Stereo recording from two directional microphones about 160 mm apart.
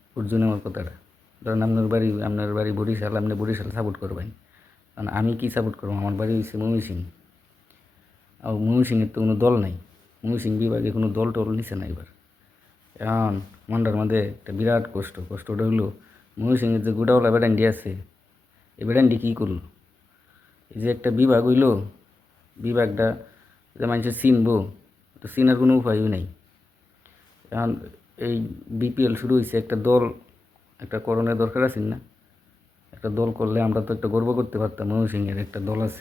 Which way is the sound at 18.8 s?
15° right (ahead or behind).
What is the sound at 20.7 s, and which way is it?
Speech, 10° right (ahead or behind).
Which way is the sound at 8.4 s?
15° right (ahead or behind).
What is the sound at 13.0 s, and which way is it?
Speech, 15° right (ahead or behind).